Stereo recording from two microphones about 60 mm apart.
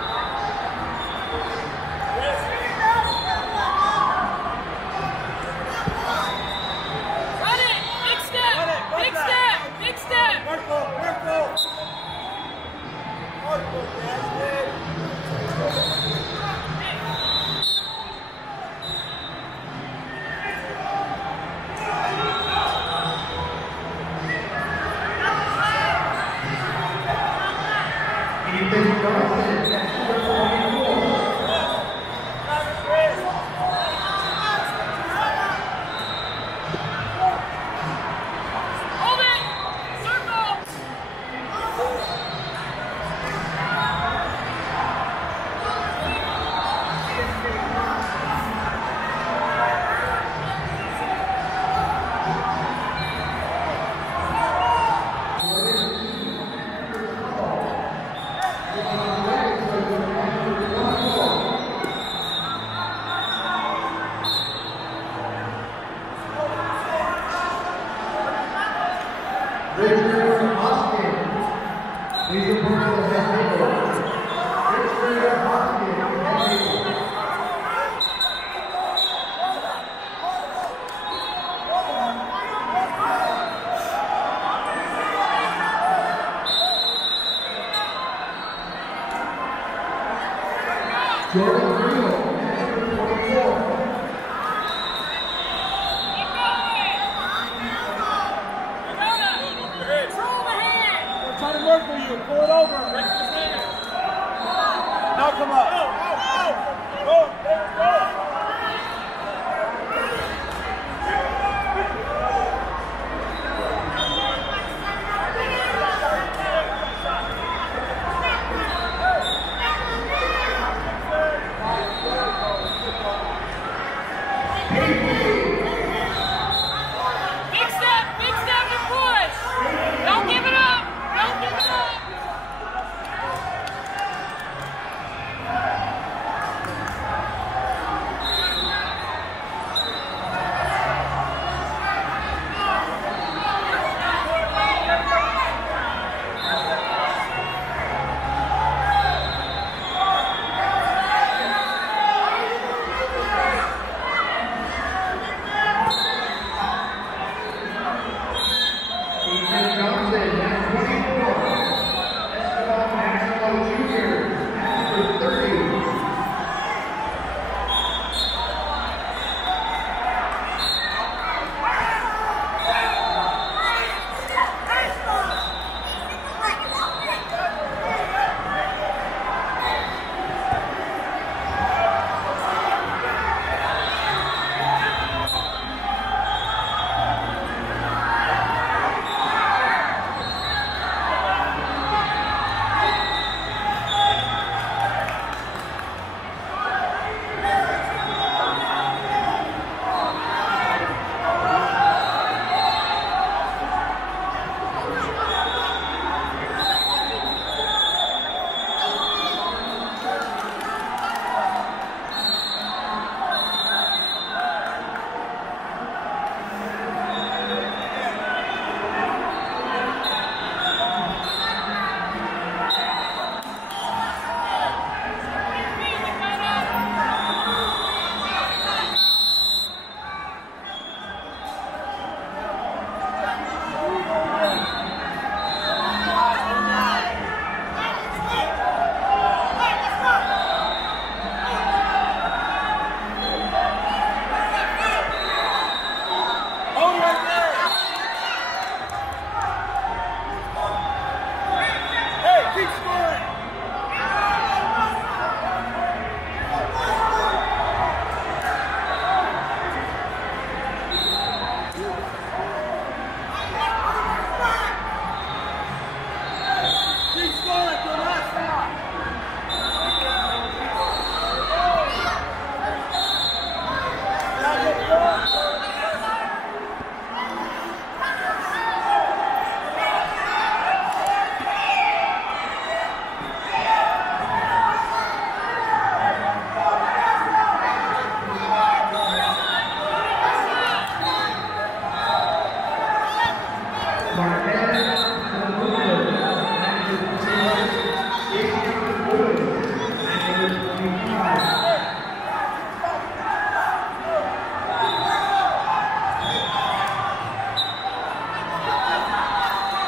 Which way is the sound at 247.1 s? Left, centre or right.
Centre.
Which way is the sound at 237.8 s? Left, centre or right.
Centre.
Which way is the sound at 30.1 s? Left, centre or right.
Centre.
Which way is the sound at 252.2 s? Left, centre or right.
Left.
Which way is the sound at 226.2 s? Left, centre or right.
Centre.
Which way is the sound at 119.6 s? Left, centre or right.
Right.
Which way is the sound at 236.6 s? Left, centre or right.
Left.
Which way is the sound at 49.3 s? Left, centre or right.
Centre.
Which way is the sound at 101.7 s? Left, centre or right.
Centre.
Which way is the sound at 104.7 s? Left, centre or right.
Centre.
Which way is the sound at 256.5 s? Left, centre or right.
Centre.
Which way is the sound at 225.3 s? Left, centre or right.
Centre.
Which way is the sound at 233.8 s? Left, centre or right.
Centre.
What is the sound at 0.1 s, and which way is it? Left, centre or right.
Basketball bounce, centre.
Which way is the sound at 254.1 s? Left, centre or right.
Left.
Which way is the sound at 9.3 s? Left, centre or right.
Centre.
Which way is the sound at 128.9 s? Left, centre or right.
Left.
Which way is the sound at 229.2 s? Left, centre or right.
Left.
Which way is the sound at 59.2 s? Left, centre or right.
Centre.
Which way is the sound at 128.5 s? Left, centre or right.
Centre.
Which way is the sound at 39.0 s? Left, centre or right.
Left.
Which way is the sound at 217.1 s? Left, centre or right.
Centre.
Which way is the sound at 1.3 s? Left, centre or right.
Centre.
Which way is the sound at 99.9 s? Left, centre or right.
Left.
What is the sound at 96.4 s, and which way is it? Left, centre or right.
Crowd, centre.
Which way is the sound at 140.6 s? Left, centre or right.
Centre.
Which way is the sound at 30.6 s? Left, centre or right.
Centre.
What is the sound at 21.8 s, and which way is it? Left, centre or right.
Basketball bounce, centre.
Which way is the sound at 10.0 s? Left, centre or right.
Centre.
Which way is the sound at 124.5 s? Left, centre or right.
Centre.